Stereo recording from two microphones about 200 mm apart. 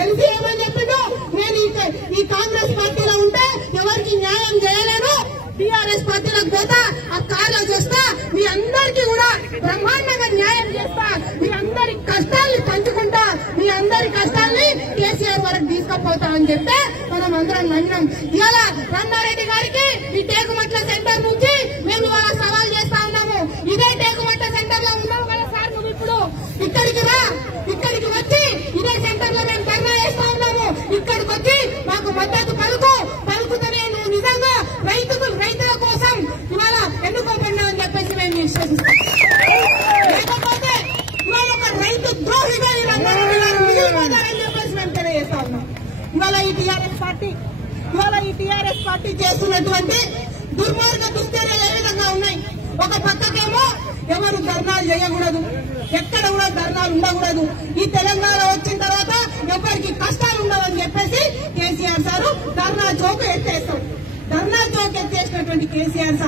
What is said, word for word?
ఏమని చెప్పిండు, నేను ఈ కాంగ్రెస్ పార్టీలో ఉంటే ఎవరికి న్యాయం చేయలేను, టీఆర్ఎస్ పార్టీలకు పోతా, ఆ కార్లో చేస్తా, మీ అందరికీ కూడా బ్రహ్మాండంగా న్యాయం చేస్తా, మీ అందరి కష్టాల్ని పంచుకుంటా, మీ అందరి కష్టాల్ని కేసీఆర్ వరకు తీసుకుపోతా అని చెప్తే మనం అందరం నమ్మినాం. ఇలా రమణారెడ్డి గారికి ఈ టేకుమట్ల సెంటర్ నుంచి మేము ఇవాళ సవాల్ చేస్తా ఉన్నాము. ఇదే టేకుమట్ల సెంటర్ లో ఉన్నాము కదా సార్, నువ్వు ఇప్పుడు ఇక్కడికి రా, ఇక్కడికి వచ్చి ఇదే సెంటర్ లో మేము ధర్నా చేస్తా ఉన్నాము. ఇక్కడికి వచ్చి మాకు మద్దతు పలుకు, పలుకుతనే నువ్వు నిజంగా రైతులు రైతుల కోసం ఇవాళ ఎన్నుకోబడినా అని చెప్పేసి మేము విశ్వసిస్తాం. లేకపోతే ఇవాళ ఒక రైతు ద్రోహిగా ఈ రమణారెడ్డి గారు మిగిలిపోతారని చెప్పేసి మేము తెలియజేస్తా ఉన్నాం. ఇవాళ ఈ టీఆర్ఎస్ పార్టీ ఇవాళ ఈ టీఆర్ఎస్ పార్టీ చేస్తున్నటువంటి దుర్మార్గ దుశ్చర్యలు ఏ విధంగా ఉన్నాయి. ఒక పక్కకేమో ఎవరు ధర్నాలు చేయకూడదు, ఎక్కడ కూడా ధర్నాలు ఉండకూడదు, ఈ తెలంగాణ వచ్చిన తర్వాత ఎవరికి కష్టాలు ఉండవని చెప్పేసి కేసీఆర్ సారు ధర్నా చౌక్ ఎత్తేస్తాం. ధర్నా చౌక్ ఎత్తేసినటువంటి కేసీఆర్ సార్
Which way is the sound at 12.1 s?
50° right (ahead or behind).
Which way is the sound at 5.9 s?
45° right (ahead or behind).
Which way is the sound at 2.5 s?
40° right (ahead or behind).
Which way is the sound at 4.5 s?
40° right (ahead or behind).